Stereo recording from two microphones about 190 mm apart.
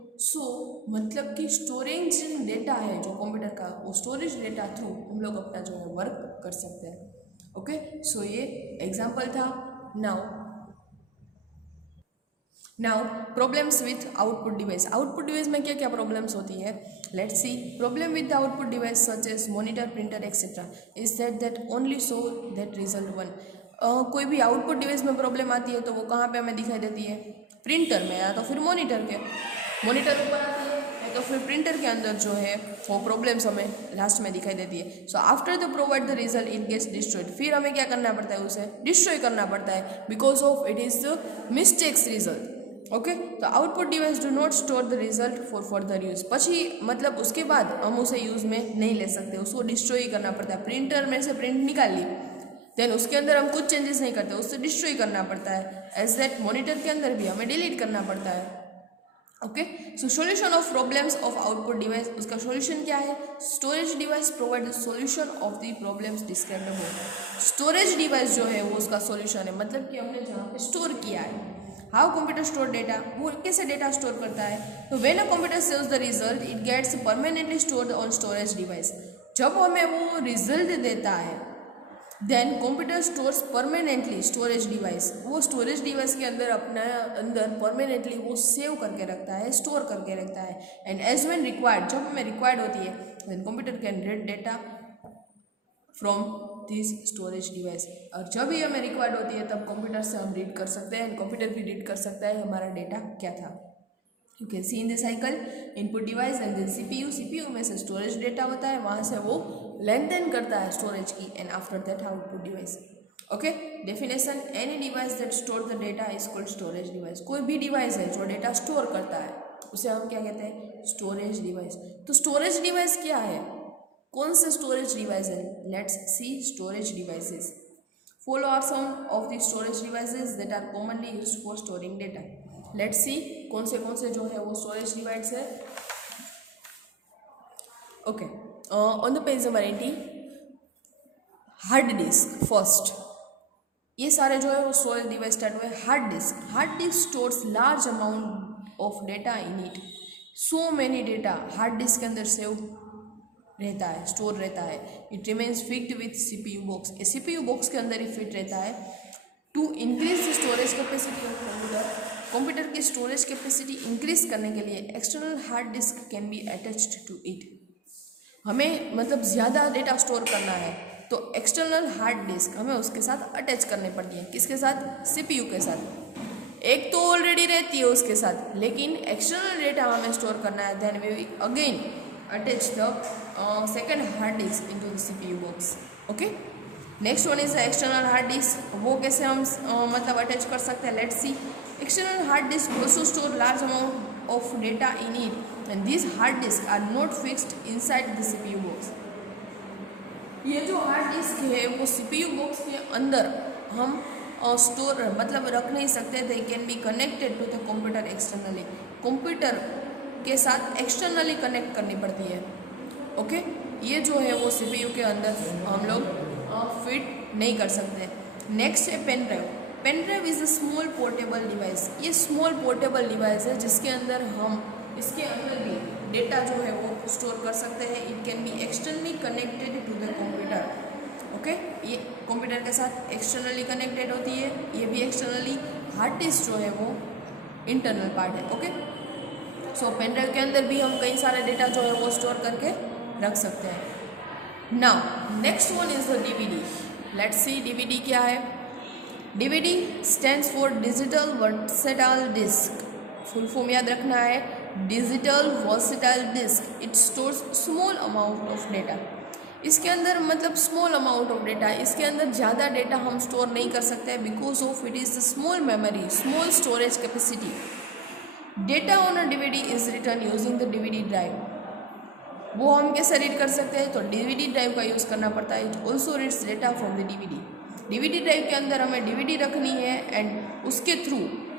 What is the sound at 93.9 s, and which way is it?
A woman's voice, 55° right (ahead or behind).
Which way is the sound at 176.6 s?
60° right (ahead or behind).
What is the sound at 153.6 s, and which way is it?
A woman's voice, 55° right (ahead or behind).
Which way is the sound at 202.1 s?
60° right (ahead or behind).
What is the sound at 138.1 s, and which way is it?
A woman's voice, 60° right (ahead or behind).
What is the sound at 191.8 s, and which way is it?
A woman's voice, 55° right (ahead or behind).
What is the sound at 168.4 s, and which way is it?
A woman's voice, 55° right (ahead or behind).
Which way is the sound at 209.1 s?
55° right (ahead or behind).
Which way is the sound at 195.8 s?
55° right (ahead or behind).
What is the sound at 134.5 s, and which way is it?
A woman's voice, 60° right (ahead or behind).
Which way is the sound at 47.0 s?
55° right (ahead or behind).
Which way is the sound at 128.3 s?
50° right (ahead or behind).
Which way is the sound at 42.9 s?
50° right (ahead or behind).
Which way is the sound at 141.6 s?
60° right (ahead or behind).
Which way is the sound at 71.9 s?
50° right (ahead or behind).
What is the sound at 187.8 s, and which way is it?
A woman's voice, 55° right (ahead or behind).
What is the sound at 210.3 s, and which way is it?
A woman's voice, 55° right (ahead or behind).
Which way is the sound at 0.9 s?
60° right (ahead or behind).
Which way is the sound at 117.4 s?
60° right (ahead or behind).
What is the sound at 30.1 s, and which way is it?
A man's voice, 60° right (ahead or behind).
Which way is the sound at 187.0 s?
55° right (ahead or behind).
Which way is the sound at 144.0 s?
55° right (ahead or behind).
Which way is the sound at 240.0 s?
55° right (ahead or behind).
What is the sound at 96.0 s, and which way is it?
A woman's voice, 55° right (ahead or behind).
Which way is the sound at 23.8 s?
55° right (ahead or behind).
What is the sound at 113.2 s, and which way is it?
A woman's voice, 55° right (ahead or behind).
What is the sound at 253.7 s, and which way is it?
A woman's voice, 50° right (ahead or behind).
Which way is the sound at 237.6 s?
55° right (ahead or behind).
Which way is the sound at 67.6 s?
50° right (ahead or behind).